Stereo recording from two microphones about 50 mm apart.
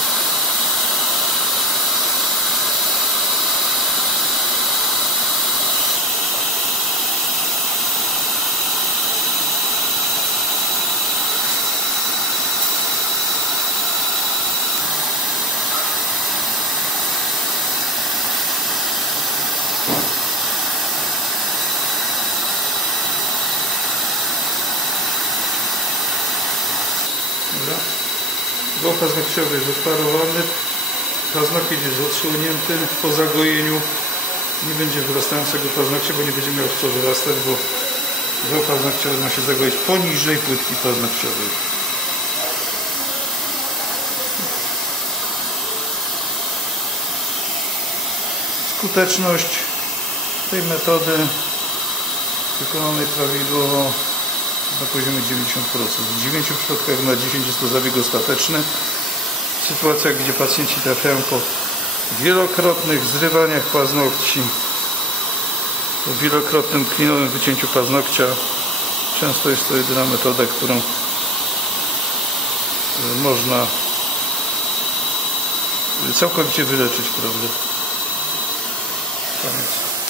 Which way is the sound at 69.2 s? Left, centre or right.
Right.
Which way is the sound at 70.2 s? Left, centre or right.
Right.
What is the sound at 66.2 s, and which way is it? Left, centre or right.
Speech, right.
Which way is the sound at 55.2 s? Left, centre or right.
Centre.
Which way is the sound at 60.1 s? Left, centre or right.
Right.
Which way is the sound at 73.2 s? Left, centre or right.
Right.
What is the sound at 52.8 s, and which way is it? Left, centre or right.
Speech, centre.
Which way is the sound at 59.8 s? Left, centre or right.
Right.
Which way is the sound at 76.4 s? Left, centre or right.
Right.